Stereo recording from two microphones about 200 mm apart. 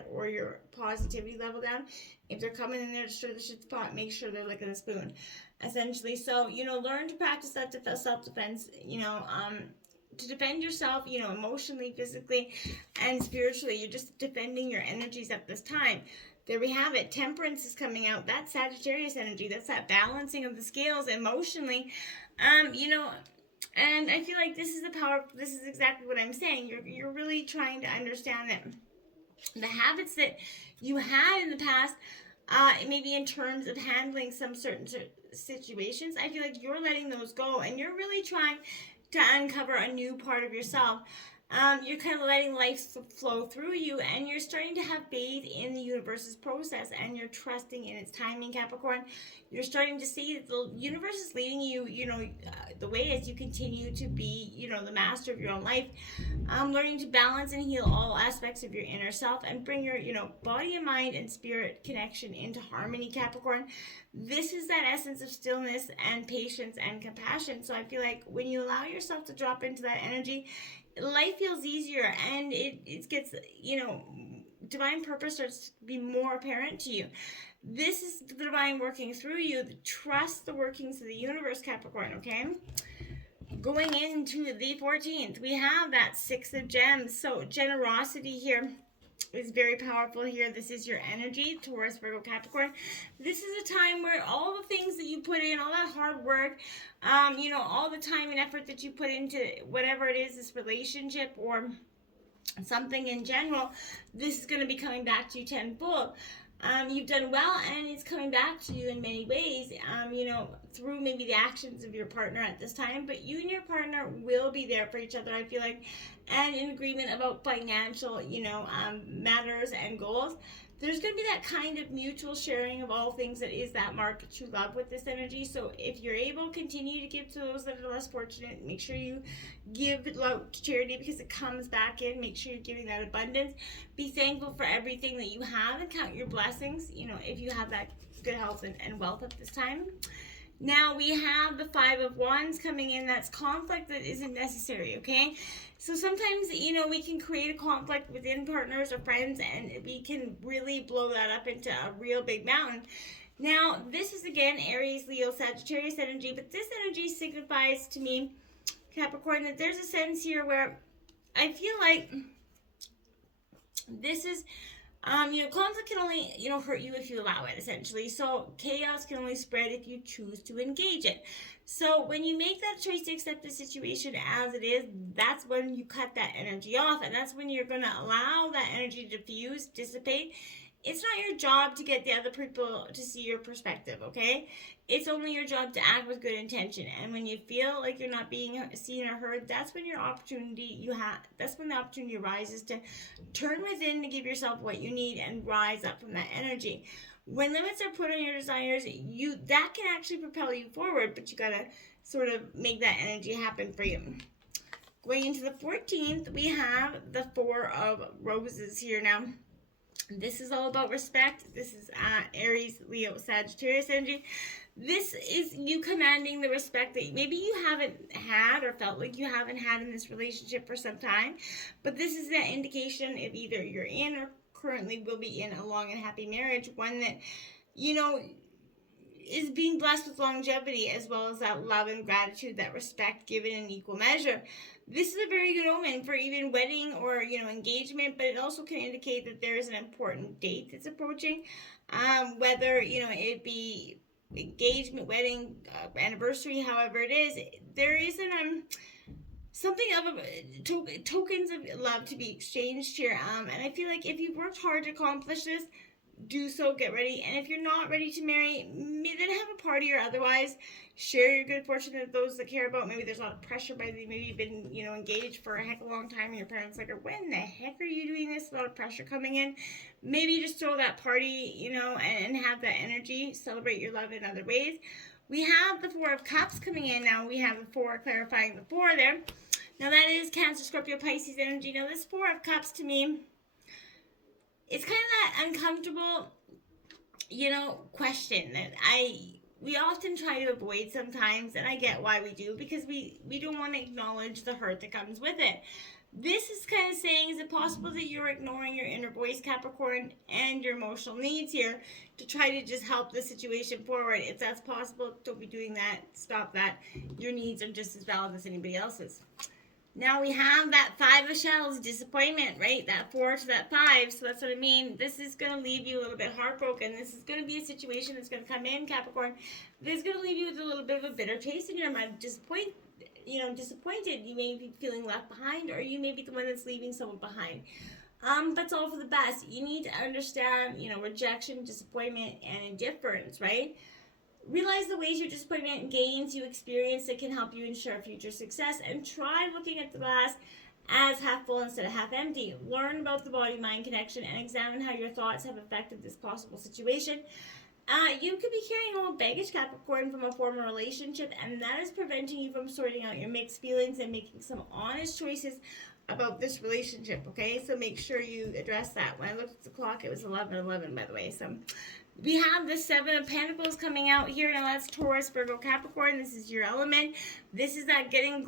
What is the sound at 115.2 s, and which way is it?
A woman's voice, 55° right (ahead or behind).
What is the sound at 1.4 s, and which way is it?
A woman's voice, 55° right (ahead or behind).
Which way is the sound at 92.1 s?
50° right (ahead or behind).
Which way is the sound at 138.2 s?
50° right (ahead or behind).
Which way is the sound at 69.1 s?
55° right (ahead or behind).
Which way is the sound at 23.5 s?
50° right (ahead or behind).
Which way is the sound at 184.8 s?
55° right (ahead or behind).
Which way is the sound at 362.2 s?
55° right (ahead or behind).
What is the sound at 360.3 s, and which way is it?
A woman's voice, 50° right (ahead or behind).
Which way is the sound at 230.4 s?
55° right (ahead or behind).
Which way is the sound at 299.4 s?
60° right (ahead or behind).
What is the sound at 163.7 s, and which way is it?
A woman's voice, 55° right (ahead or behind).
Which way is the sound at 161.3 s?
50° right (ahead or behind).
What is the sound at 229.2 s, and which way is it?
Speech, 55° right (ahead or behind).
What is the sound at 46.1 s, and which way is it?
A woman's voice, 55° right (ahead or behind).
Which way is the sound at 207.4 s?
50° right (ahead or behind).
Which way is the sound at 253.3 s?
55° right (ahead or behind).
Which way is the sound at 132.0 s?
55° right (ahead or behind).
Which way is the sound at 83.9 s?
50° right (ahead or behind).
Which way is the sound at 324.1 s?
55° right (ahead or behind).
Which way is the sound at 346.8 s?
55° right (ahead or behind).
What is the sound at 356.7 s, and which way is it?
A woman's voice, 55° right (ahead or behind).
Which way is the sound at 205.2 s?
45° right (ahead or behind).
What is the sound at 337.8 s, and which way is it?
A woman's voice, 55° right (ahead or behind).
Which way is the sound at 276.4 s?
50° right (ahead or behind).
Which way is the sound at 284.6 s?
55° right (ahead or behind).